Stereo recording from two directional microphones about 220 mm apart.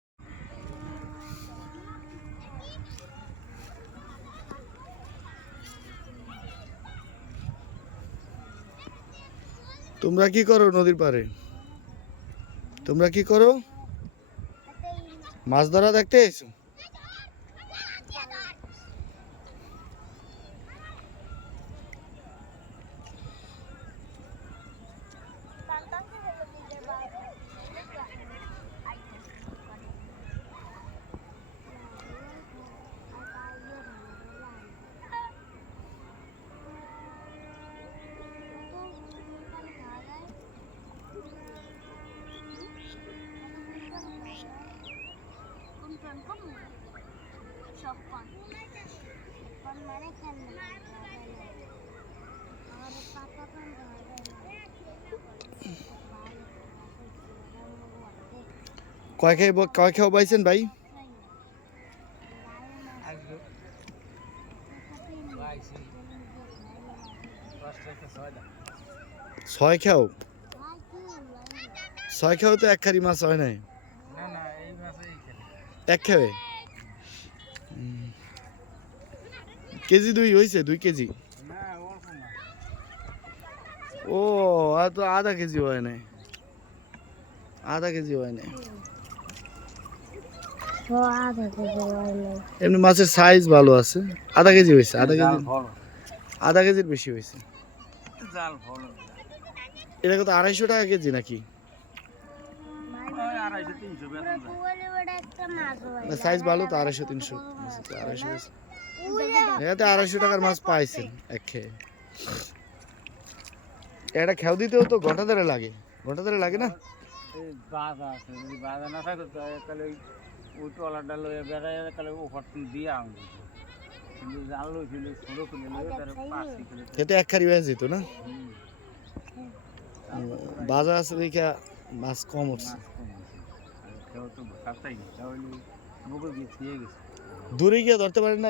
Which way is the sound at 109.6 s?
15° left (ahead or behind).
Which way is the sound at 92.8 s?
40° left (ahead or behind).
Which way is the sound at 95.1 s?
10° left (ahead or behind).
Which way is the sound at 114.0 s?
10° left (ahead or behind).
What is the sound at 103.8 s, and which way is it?
Speech, 10° left (ahead or behind).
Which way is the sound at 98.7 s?
10° right (ahead or behind).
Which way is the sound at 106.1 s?
15° left (ahead or behind).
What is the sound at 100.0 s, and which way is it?
Speech, 60° left (ahead or behind).